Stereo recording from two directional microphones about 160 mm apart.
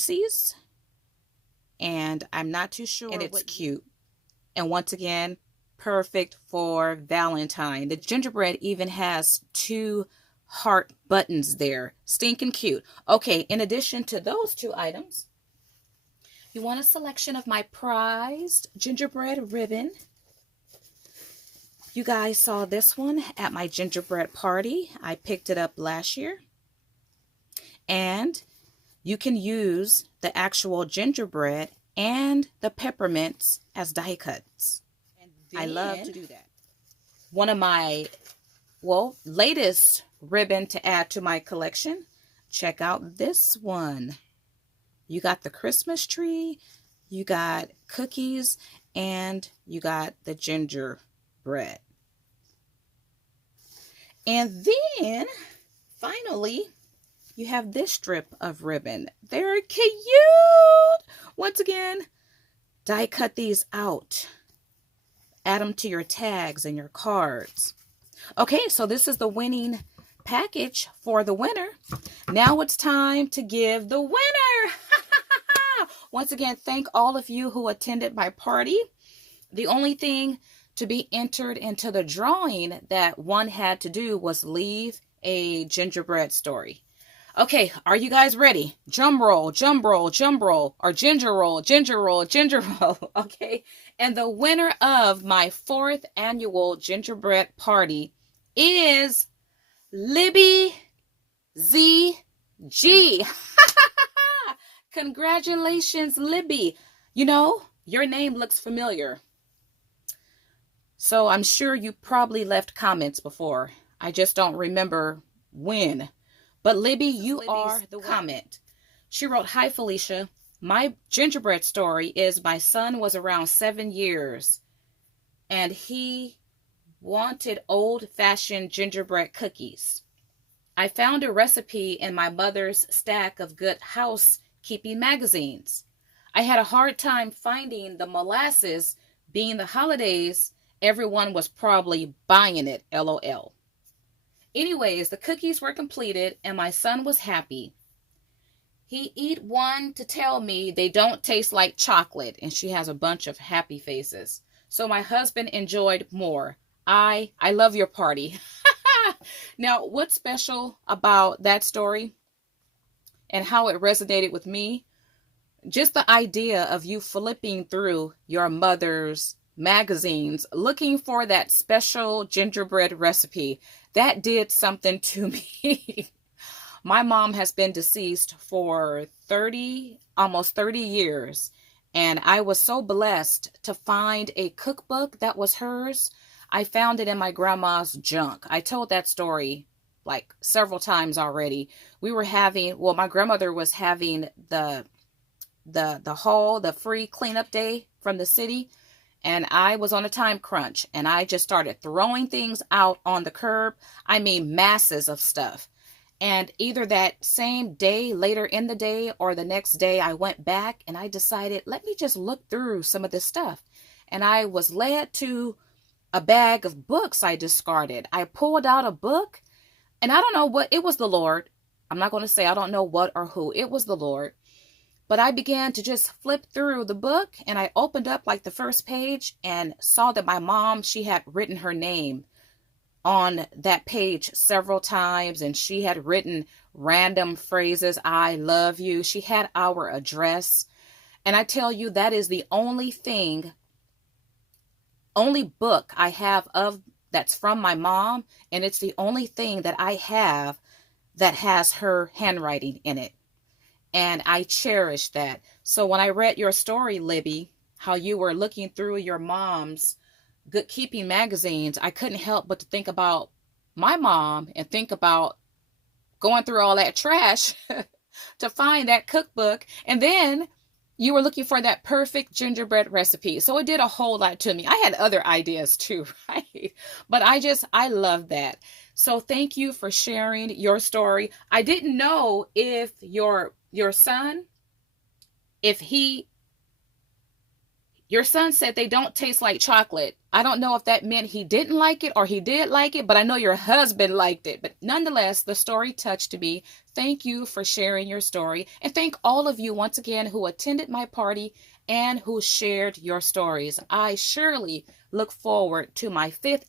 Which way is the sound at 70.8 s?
10° right (ahead or behind).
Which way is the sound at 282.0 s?
65° right (ahead or behind).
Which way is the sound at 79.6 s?
50° right (ahead or behind).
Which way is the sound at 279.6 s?
30° right (ahead or behind).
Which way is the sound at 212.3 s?
15° right (ahead or behind).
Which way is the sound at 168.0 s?
20° right (ahead or behind).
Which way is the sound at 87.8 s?
45° right (ahead or behind).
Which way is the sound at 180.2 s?
15° right (ahead or behind).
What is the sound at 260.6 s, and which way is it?
Speech, 55° right (ahead or behind).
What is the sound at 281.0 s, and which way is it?
Speech, 70° right (ahead or behind).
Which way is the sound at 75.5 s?
55° right (ahead or behind).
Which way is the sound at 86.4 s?
35° right (ahead or behind).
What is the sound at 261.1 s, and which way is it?
Speech, 30° right (ahead or behind).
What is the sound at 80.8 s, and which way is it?
Speech, 25° right (ahead or behind).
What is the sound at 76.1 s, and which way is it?
Speech, 30° right (ahead or behind).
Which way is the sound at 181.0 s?
30° right (ahead or behind).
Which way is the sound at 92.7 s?
70° right (ahead or behind).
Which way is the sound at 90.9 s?
25° right (ahead or behind).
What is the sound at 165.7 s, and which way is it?
Speech, 30° right (ahead or behind).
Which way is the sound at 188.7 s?
15° right (ahead or behind).